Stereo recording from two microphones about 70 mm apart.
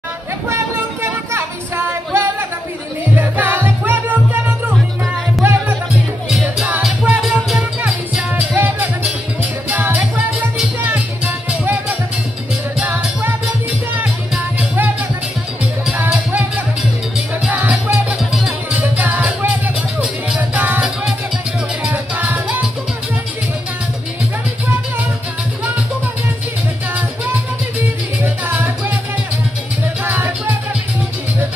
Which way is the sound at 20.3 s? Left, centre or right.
Right.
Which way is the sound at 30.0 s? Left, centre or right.
Right.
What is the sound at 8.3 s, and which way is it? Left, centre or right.
Music, right.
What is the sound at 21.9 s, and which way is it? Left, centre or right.
Music, right.